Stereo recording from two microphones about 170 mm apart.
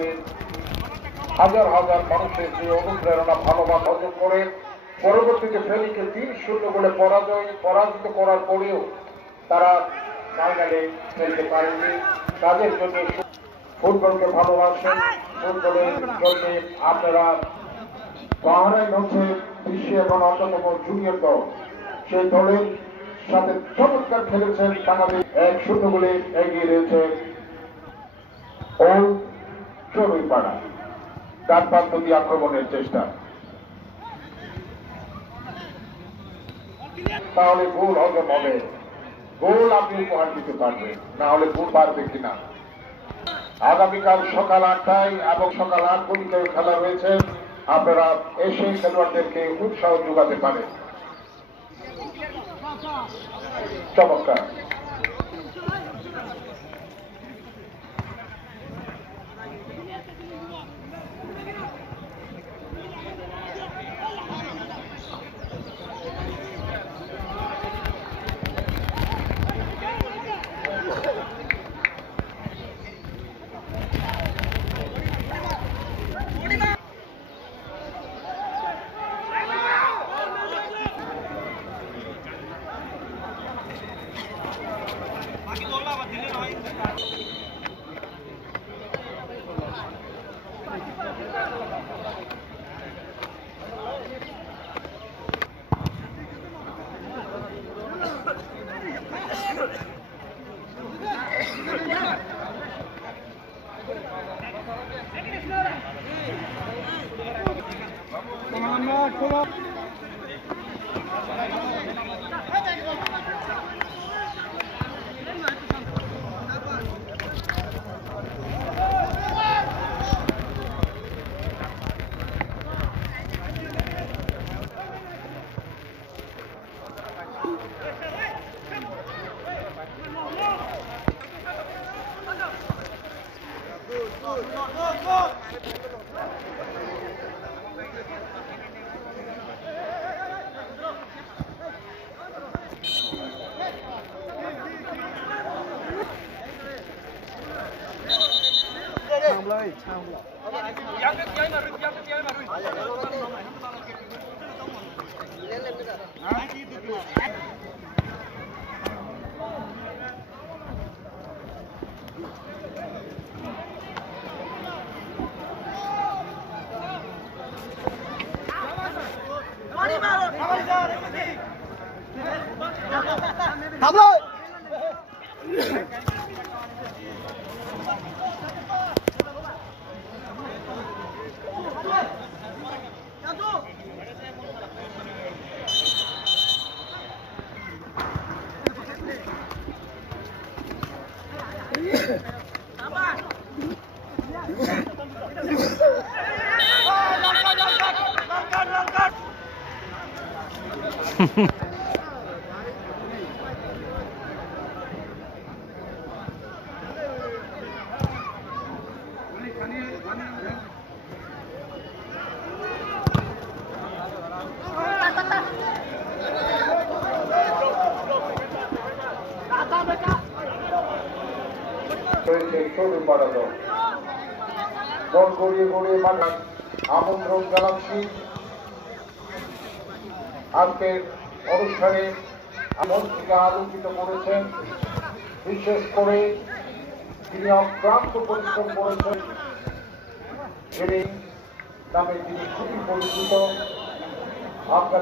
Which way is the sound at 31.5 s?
10° left (ahead or behind).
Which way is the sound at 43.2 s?
Centre (ahead or behind).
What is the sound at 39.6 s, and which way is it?
A man's voice, 10° right (ahead or behind).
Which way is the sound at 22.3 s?
40° left (ahead or behind).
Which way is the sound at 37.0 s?
10° left (ahead or behind).